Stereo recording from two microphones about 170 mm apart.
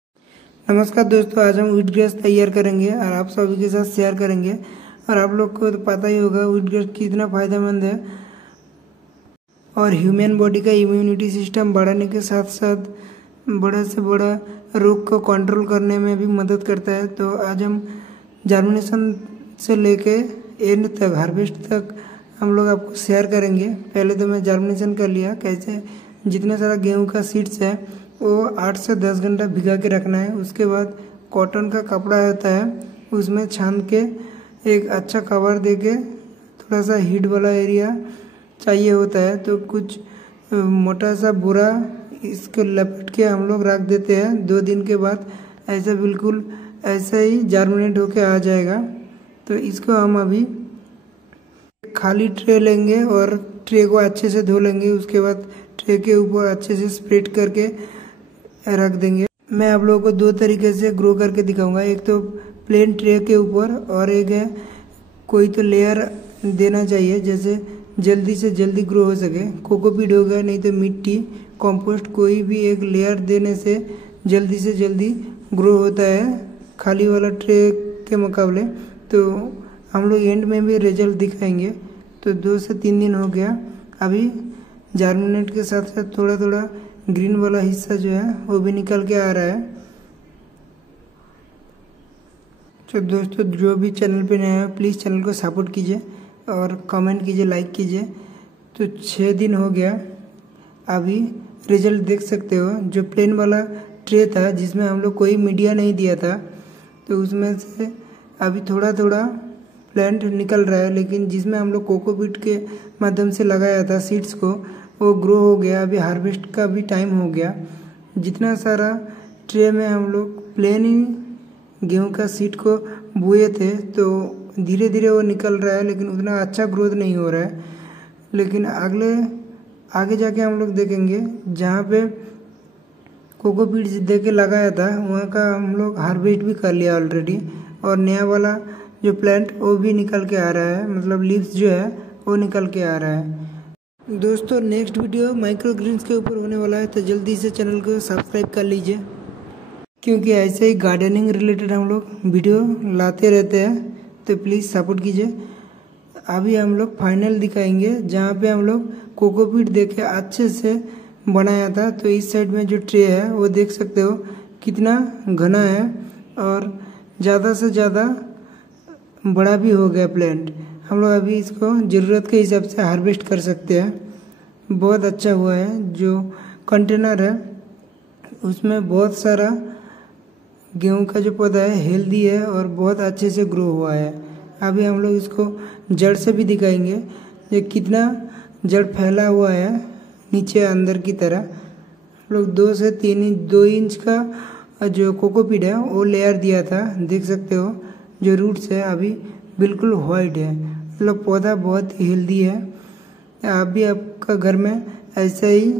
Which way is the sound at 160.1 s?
30° right (ahead or behind).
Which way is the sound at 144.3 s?
70° right (ahead or behind).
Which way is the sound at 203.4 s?
25° right (ahead or behind).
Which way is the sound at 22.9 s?
35° right (ahead or behind).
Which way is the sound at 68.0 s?
30° right (ahead or behind).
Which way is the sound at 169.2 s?
30° right (ahead or behind).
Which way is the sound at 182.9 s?
25° right (ahead or behind).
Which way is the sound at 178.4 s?
25° right (ahead or behind).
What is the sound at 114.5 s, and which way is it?
Speech, 15° right (ahead or behind).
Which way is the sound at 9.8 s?
40° right (ahead or behind).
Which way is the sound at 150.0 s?
35° right (ahead or behind).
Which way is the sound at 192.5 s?
25° right (ahead or behind).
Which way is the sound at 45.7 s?
25° right (ahead or behind).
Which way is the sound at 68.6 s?
30° right (ahead or behind).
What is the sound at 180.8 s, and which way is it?
A man's voice, 30° right (ahead or behind).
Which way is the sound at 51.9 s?
35° right (ahead or behind).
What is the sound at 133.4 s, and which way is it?
Speech, 20° right (ahead or behind).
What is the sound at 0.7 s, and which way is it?
Speech, 40° right (ahead or behind).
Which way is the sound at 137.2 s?
20° right (ahead or behind).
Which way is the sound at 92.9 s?
35° right (ahead or behind).